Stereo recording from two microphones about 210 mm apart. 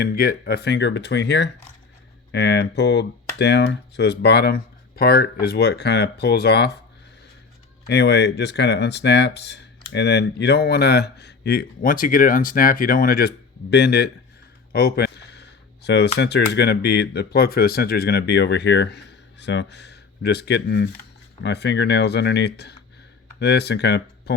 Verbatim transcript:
And get a finger between here and pull down, so this bottom part is what kind of pulls off. Anyway, it just kind of unsnaps, and then you don't want to, you once you get it unsnapped, you don't want to just bend it open. So the sensor is going to be, the plug for the sensor is going to be over here. So I'm just getting my fingernails underneath this and kind of pulling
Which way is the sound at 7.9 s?
55° left (ahead or behind).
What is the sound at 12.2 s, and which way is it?
Speech, 40° left (ahead or behind).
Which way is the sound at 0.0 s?
45° left (ahead or behind).